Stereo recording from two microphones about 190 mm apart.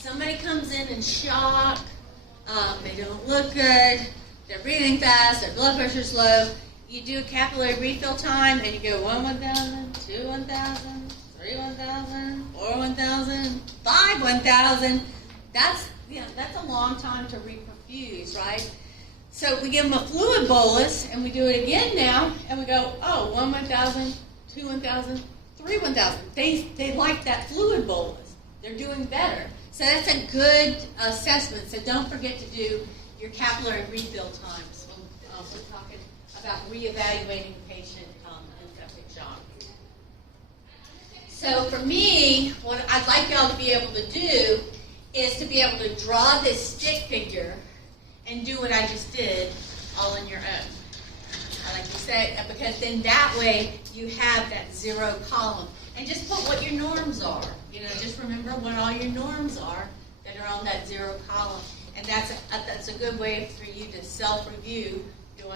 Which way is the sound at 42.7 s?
65° left (ahead or behind).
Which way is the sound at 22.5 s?
55° left (ahead or behind).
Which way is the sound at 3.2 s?
60° left (ahead or behind).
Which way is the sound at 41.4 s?
60° left (ahead or behind).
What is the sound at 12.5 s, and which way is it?
A woman's voice, 55° left (ahead or behind).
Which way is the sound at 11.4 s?
50° left (ahead or behind).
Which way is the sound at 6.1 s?
55° left (ahead or behind).